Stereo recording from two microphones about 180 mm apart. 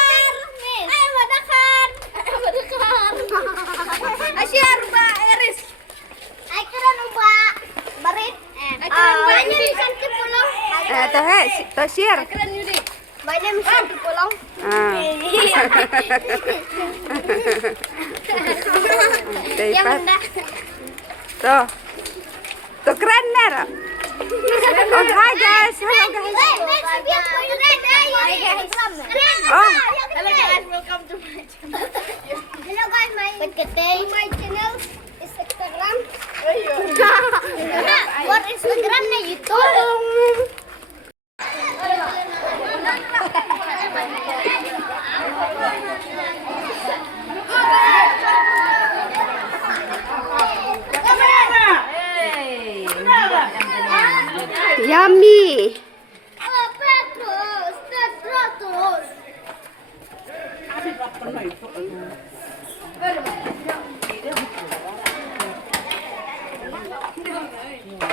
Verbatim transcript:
Ayo madakan. Ayo madakan. Asyar Mbak Eris. Ayo keren Mbak. Barit. Eh, keren banyak misal ke pulau. Eh, teh, teh share. Keren Yudi. Banyak misal ke pulau. Ah. Yang enggak. Tuh. Tuh keren ner. Oh, hi guys. Hello guys. Oh, hello guys. Welcome to my channel. Hello guys, my my channel is Instagram. What Instagram na YouTube? Yummy. Oh, Petrus, Petrus.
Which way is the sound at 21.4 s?
Centre (ahead or behind).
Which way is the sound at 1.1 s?
40° right (ahead or behind).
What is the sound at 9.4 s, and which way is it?
Children playing, 65° left (ahead or behind).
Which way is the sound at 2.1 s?
50° right (ahead or behind).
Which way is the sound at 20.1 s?
50° left (ahead or behind).